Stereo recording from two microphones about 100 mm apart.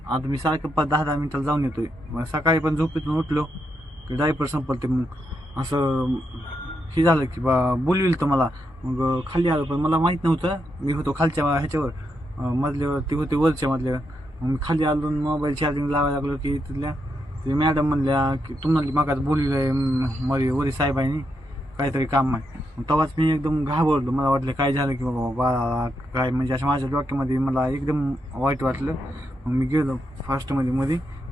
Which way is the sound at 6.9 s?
35° right (ahead or behind).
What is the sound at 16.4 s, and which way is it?
A man's voice, 40° right (ahead or behind).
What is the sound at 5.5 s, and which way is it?
Speech, 35° right (ahead or behind).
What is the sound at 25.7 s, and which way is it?
A man's voice, 35° right (ahead or behind).